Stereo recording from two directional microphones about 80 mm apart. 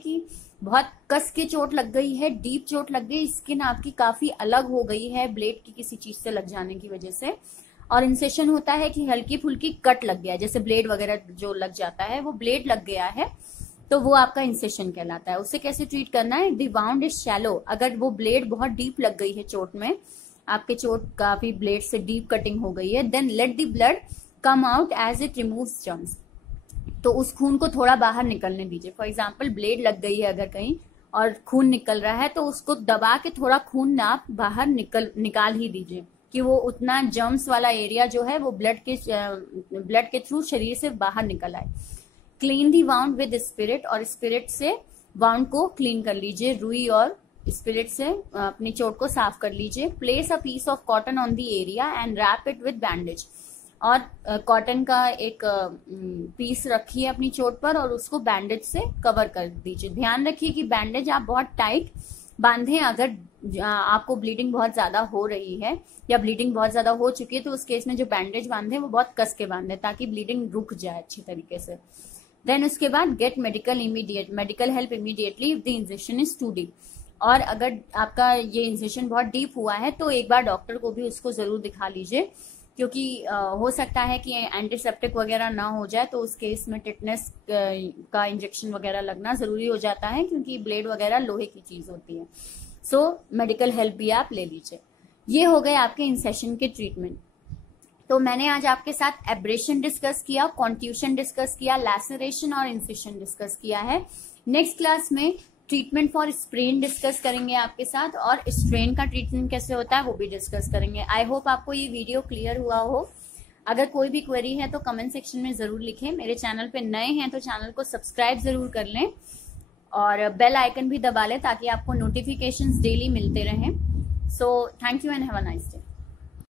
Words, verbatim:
कि बहुत कस के चोट लग गई है, डीप चोट लग गई, स्किन आपकी काफी अलग हो गई है ब्लेड की किसी चीज से लग जाने की वजह से। और इंसेशन होता है कि हल्की फुल्की कट लग गया है, जैसे ब्लेड वगैरह जो लग जाता है वो ब्लेड लग गया है, तो वो आपका इंसेशन कहलाता है। उसे कैसे ट्रीट करना है? The wound is shallow. अगर वो ब्लेड बहुत डीप लग गई है चोट में, आपके चोट काफी ब्लेड से डीप कटिंग हो गई है, then let the blood come out as it removes germs. तो उस खून को थोड़ा बाहर निकलने दीजिए। फॉर एग्जाम्पल ब्लेड लग गई है अगर कहीं और खून निकल रहा है, तो उसको दबा के थोड़ा खून आप बाहर निकल निकाल ही दीजिए कि वो उतना जर्म्स वाला एरिया जो है वो ब्लड के ब्लड के थ्रू शरीर से बाहर निकल आए। Clean the wound with spirit, और स्पिरिट से वाउंड को क्लीन कर लीजिए। रुई और स्पिरिट से अपनी चोट को साफ कर लीजिए। Place a piece of cotton on the area and wrap it with bandage, और कॉटन का एक पीस रखिए अपनी चोट पर और उसको बैंडेज से कवर कर दीजिए। ध्यान रखिए कि बैंडेज आप बहुत टाइट बांधें। अगर आपको ब्लीडिंग बहुत ज्यादा हो रही है या ब्लीडिंग बहुत ज्यादा हो चुकी है, तो उस केस में जो बैंडेज बांधे वो बहुत कस के बांधे ताकि ब्लीडिंग रुक जाए अच्छी तरीके से। देन उसके बाद gate medical immediate medical help immediately if the injection is to deep. और अगर आपका ये इंजेक्शन बहुत डीप हुआ है तो एक बार डॉक्टर को भी उसको जरूर दिखा लीजिए, क्योंकि हो सकता है कि एंटीसेप्टिक वगैरह ना हो जाए, तो उस केस में टिटनेस का इंजेक्शन वगैरह लगना जरूरी हो जाता है, क्योंकि ब्लेड वगैरह लोहे की चीज होती है। सो मेडिकल हेल्प भी आप ले लीजिए। ये हो गए आपके इंसेशन के ट्रीटमेंट। तो मैंने आज आपके साथ एब्रेशन डिस्कस किया, कॉन्ट्यूशन डिस्कस किया, लैसरेशन और इंसेशन डिस्कस किया है। नेक्स्ट क्लास में ट्रीटमेंट फॉर स्प्रेन डिस्कस करेंगे आपके साथ, और स्ट्रेन का ट्रीटमेंट कैसे होता है वो भी डिस्कस करेंगे। आई होप आपको ये वीडियो क्लियर हुआ हो। अगर कोई भी क्वेरी है तो कमेंट सेक्शन में जरूर लिखें। मेरे चैनल पे नए हैं तो चैनल को सब्सक्राइब जरूर कर लें और बेल आइकन भी दबा लें ताकि आपको नोटिफिकेशंस डेली मिलते रहें। So thank you and have a nice day.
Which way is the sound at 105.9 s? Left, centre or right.
Left.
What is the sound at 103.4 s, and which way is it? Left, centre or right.
A woman's voice, left.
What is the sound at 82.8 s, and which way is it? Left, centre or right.
A woman's voice, centre.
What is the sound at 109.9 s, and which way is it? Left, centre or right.
A woman's voice, centre.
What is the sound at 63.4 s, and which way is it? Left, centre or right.
A woman's voice, left.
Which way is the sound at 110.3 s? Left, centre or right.
Left.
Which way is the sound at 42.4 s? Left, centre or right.
Left.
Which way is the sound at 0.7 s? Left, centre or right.
Left.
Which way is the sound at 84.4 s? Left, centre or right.
Left.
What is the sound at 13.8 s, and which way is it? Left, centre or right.
A woman's voice, left.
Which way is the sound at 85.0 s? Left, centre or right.
Left.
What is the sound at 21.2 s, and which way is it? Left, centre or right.
A woman's voice, left.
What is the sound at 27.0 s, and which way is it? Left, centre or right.
A woman's voice, left.